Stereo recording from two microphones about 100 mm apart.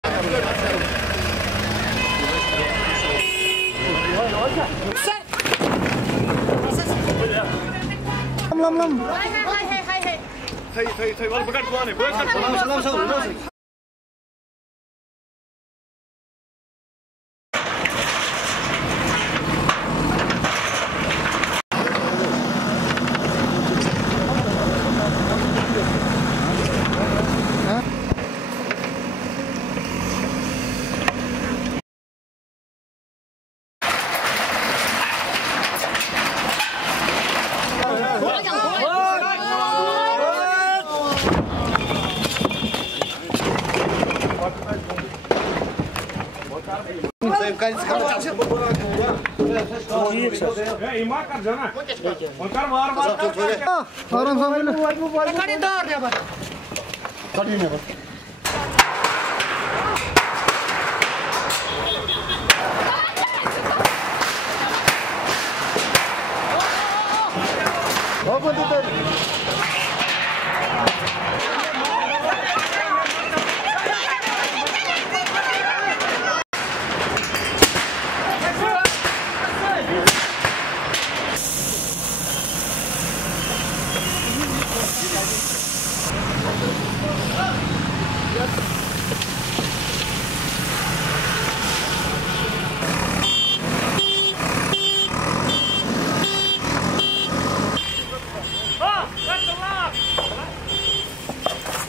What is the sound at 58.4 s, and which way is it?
Skateboard, 10° left (ahead or behind).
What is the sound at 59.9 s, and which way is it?
Chop, 10° left (ahead or behind).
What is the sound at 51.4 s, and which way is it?
A man's voice, centre (ahead or behind).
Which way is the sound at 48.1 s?
Centre (ahead or behind).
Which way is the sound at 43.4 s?
Centre (ahead or behind).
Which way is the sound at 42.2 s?
5° right (ahead or behind).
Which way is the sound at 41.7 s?
25° right (ahead or behind).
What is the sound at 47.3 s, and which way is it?
Chatter, 5° left (ahead or behind).